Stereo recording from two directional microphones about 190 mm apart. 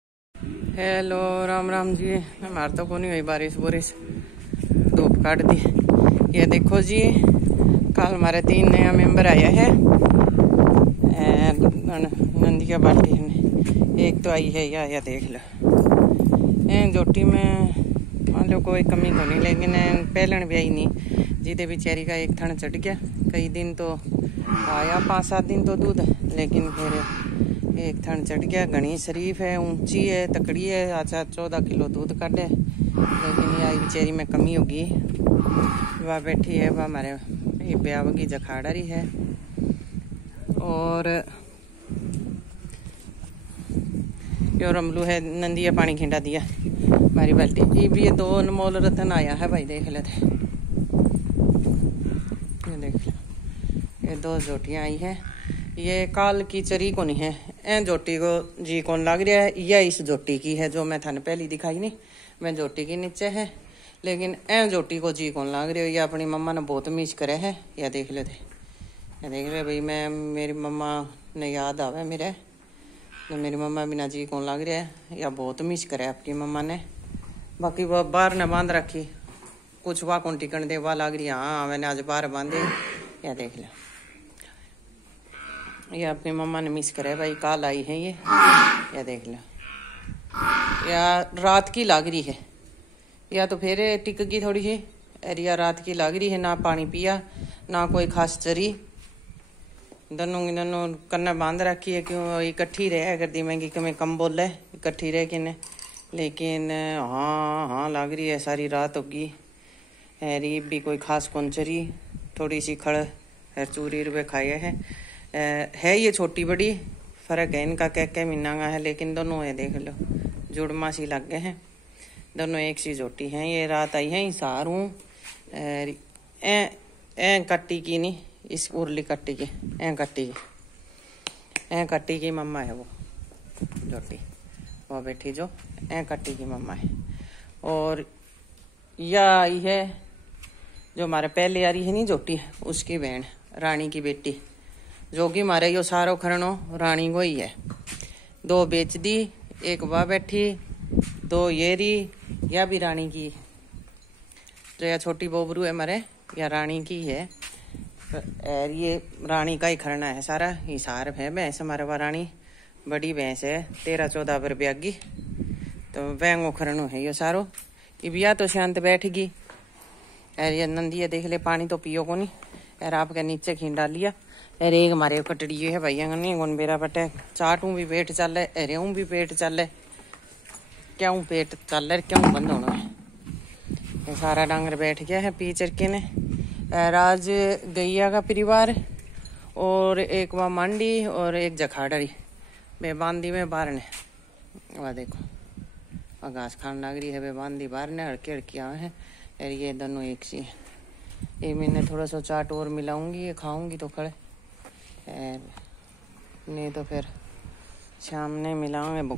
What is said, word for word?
Hello Ram Ram ji. हमारे तो को नहीं हुई बारिश बुरिश, धूप काट दी। ये देखो जी, कल हमारे तीन नया मेंबर आया है नंदिया बाल्टी में। एक तो आई है या, या देख लो जोटी में मान लो कोई कमी को नहीं, लेकिन पहलन भी आई नहीं जिदे बेचारी का एक थन चढ़ गया। कई दिन तो आया, पाँच सात दिन तो दूध, लेकिन फिर एक थन चढ़ गया। घनी शरीफ है, ऊंची है, तकड़ी है, अच्छा चौदह किलो दूध काटे। लेकिन ये बेचारी में कमी होगी। वह बैठी है, वह हमारे ब्याह की जखाड़ा रही है। और यो रमलू है, नंदिया पानी खिंडा दिया हमारी बाल्टी। ये भी ये दो अनमोल रतन आया है भाई, देख लेते। ये देख लो, ये दो जोटियां आई है। ये काल की चरी को नहीं है, ए जोटी को जी कौन लग रहा है। यह इस जोटी की है जो मैं थाने पहली दिखाई नहीं, मैं जोटी के नीचे है। लेकिन ए जोटी को जी कौन लग रही हो। ये अपनी मम्मा ने बहुत मिस करे है। यह देख लेते, ये देख ले भाई, मैं मेरी मम्मा ने याद आवे मेरे, तो मेरी मम्मा बिना जी कौन लग रहा है। या बहुत मिस करे आपकी मम्मा ने। बाकी वह बाहर ने बांध रखी, कुछ वाह कौन टिकन दे, वाह लग रही। हाँ मैंने आज बाहर बांधे। या देख लो, ये अपनी मम्मा ने मिस करे भाई, काल आई है ये। या देख लो, या रात की लाग रही है, या तो फिर टिक गई थोड़ी सी। एरिया रात की लाग रही है, ना पानी पिया ना कोई खास चरी। दोनों की दोनों कन्ने बांध रखी है, क्यों इकट्ठी रहे करती महंगी कमें कम बोले इकट्ठी रह कि। लेकिन हाँ हाँ लाग रही है, सारी रात होगी। हैरी भी कोई खास कौन चरी, थोड़ी सी खड़ है, चूरी रुपये खाए है। है ये छोटी बड़ी, फर्क है इनका कह कह महीना का है। लेकिन दोनों है देख लो, जुड़मा सी लग गए हैं, दोनों एक सी जोटी हैं। ये रात आई है सारू ए ए कट्टी की नहीं, इस उर्ली कट्टी की, ए कट्टी की ए कट्टी की मम्मा है वो जोटी, वो बैठी जो ए कट्टी की मम्मा है। और यह आई है जो हमारे पहले आ रही है नहीं जोटी, उसकी बहन रानी की बेटी, जो कि हमारे यो सारो खरणो रानी को ही है। दो बेच दी, एक वह बैठी, दो ये रही, या भी रानी की। जो यह छोटी बोबरू है हमारे, या रानी की है। और ये रानी का ही खरना है सारा, हिसार है। भैंस हमारे वह रानी बड़ी भैंस है, तेरह चौदह पर ब्यागी, तो वह खरनो है ये सारो। इबिया तो शांत बैठ गई। और ये नंदी देख ले, पानी तो पियो को नहीं। और आपके नीचे खींच लिया। अरे एक हमारे कटड़ी है भैया नहीं कौन बेरा बटे, चाटू भी पेट चल है, अरे भी पेट चल है। क्यों पेट चल है, क्यों बंद होना है। ये सारा डांगर बैठ गया है पी चरके ने। राज गैया का परिवार, और एक वह मांडी, और एक जखाड़री बेबांदी में बाहर ने। वह देखो वह घास खान लग रही है, बेबांदी बाहर ने, हड़के हड़की आए हैं। और ये दोनों एक सी है। ये मैंने थोड़ा सा चाट और मिलाऊंगी, ये खाऊंगी तो खड़े, नहीं तो फिर शाम ने मिलाऊंगे।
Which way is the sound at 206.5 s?
10° right (ahead or behind).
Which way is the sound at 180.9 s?
5° left (ahead or behind).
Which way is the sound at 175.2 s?
Centre (ahead or behind).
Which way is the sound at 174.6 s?
30° left (ahead or behind).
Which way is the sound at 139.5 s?
10° left (ahead or behind).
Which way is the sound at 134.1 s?
10° right (ahead or behind).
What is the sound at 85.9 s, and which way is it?
Speech, 5° right (ahead or behind).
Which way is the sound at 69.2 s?
Centre (ahead or behind).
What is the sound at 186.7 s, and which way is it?
Speech, 5° right (ahead or behind).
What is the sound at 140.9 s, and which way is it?
Speech, 5° left (ahead or behind).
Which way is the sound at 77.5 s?
15° left (ahead or behind).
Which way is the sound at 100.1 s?
Centre (ahead or behind).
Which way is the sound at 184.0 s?
10° right (ahead or behind).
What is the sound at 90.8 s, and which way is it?
Speech, centre (ahead or behind).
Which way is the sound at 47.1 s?
5° left (ahead or behind).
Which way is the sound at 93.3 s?
10° right (ahead or behind).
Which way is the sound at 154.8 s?
Centre (ahead or behind).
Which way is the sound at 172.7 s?
5° right (ahead or behind).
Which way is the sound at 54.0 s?
Centre (ahead or behind).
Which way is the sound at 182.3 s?
10° right (ahead or behind).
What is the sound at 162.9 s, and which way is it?
Speech, 5° right (ahead or behind).